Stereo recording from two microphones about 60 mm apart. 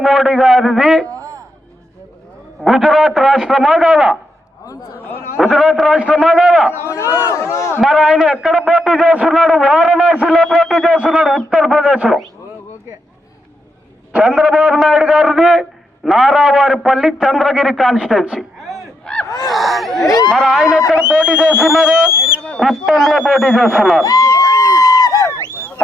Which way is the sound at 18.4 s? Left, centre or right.
Centre.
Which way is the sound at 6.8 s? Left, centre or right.
Left.